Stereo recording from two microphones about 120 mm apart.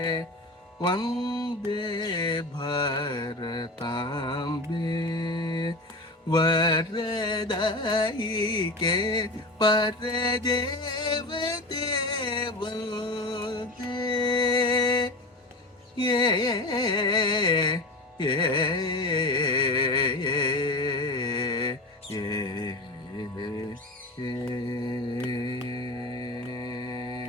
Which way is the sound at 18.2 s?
40° left (ahead or behind).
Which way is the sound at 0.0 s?
35° left (ahead or behind).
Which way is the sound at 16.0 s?
40° left (ahead or behind).